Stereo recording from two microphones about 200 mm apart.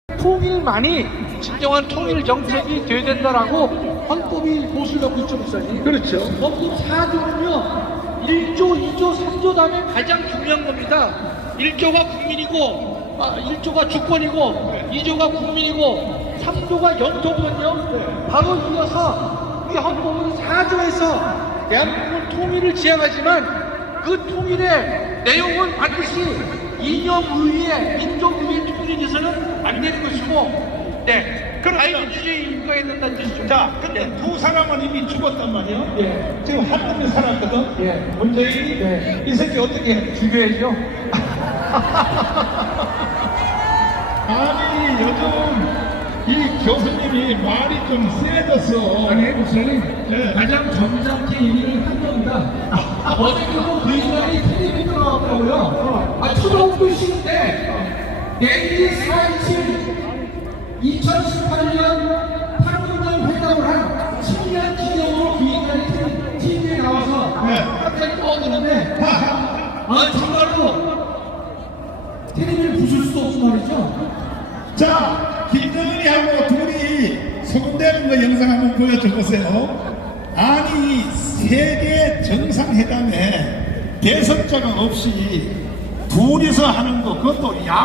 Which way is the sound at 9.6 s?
35° right (ahead or behind).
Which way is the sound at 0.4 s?
20° right (ahead or behind).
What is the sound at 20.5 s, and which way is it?
A man's voice, 15° left (ahead or behind).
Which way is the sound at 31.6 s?
40° right (ahead or behind).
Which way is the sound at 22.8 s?
15° left (ahead or behind).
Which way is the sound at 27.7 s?
25° right (ahead or behind).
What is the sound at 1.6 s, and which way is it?
A man's voice, centre (ahead or behind).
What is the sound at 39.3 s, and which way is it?
A man's voice, 20° right (ahead or behind).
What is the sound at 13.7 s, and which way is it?
Speech, 30° right (ahead or behind).